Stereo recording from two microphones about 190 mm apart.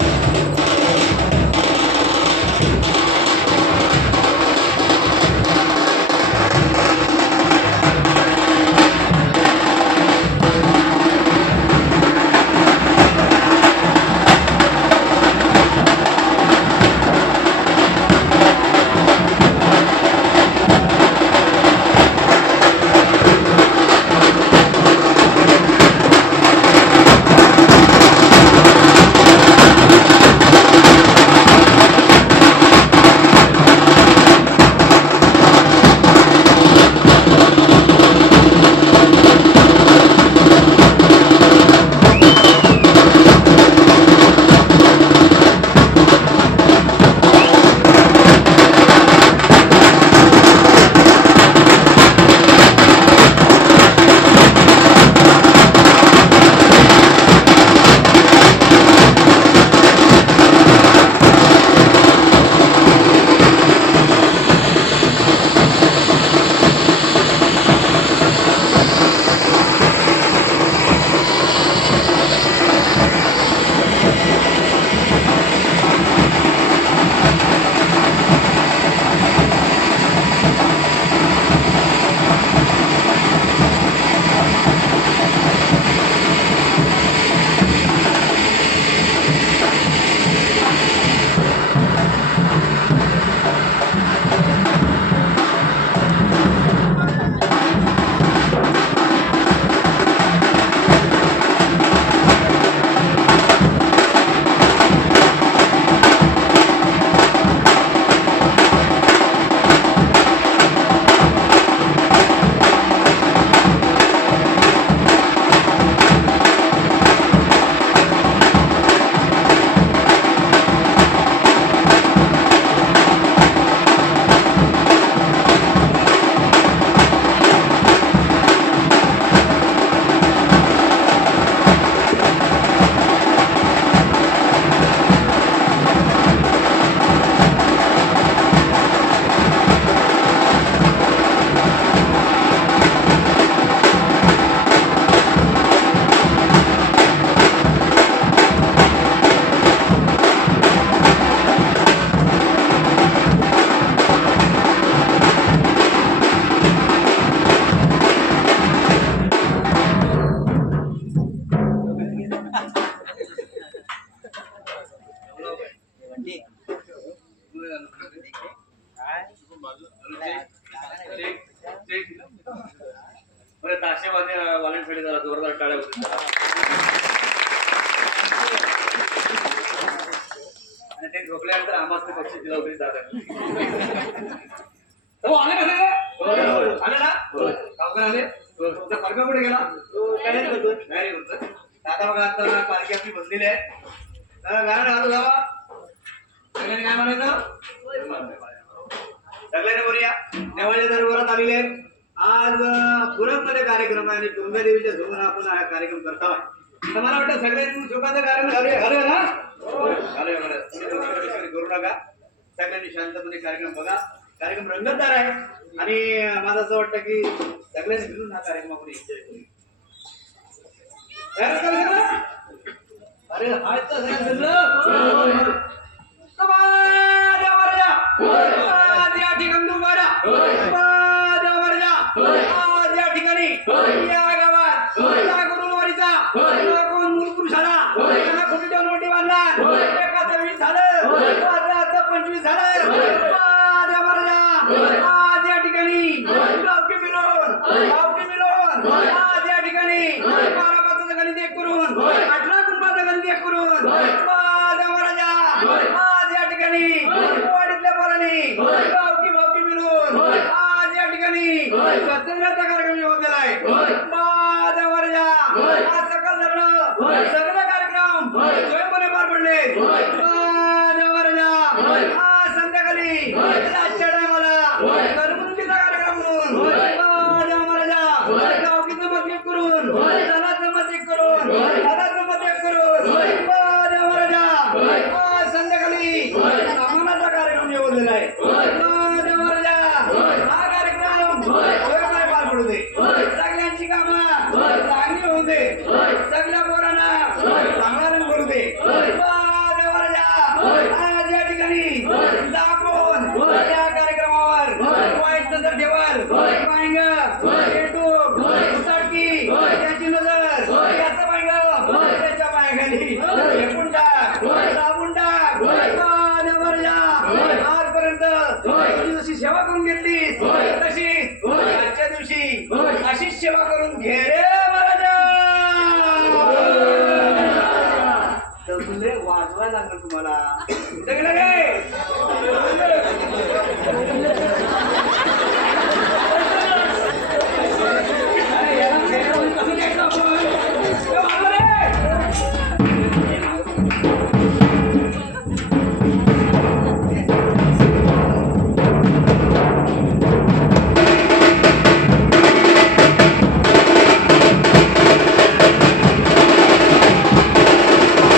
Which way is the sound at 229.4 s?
40° left (ahead or behind).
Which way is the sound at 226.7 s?
40° left (ahead or behind).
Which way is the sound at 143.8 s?
10° left (ahead or behind).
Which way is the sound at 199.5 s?
40° left (ahead or behind).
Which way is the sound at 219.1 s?
50° left (ahead or behind).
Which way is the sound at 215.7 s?
40° left (ahead or behind).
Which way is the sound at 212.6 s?
40° left (ahead or behind).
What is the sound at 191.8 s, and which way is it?
A man's voice, 35° left (ahead or behind).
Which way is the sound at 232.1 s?
35° left (ahead or behind).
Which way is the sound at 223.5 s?
40° left (ahead or behind).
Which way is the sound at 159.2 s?
15° left (ahead or behind).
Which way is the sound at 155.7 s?
10° left (ahead or behind).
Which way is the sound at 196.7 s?
35° left (ahead or behind).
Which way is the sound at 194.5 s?
35° left (ahead or behind).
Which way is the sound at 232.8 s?
40° left (ahead or behind).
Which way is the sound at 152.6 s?
10° left (ahead or behind).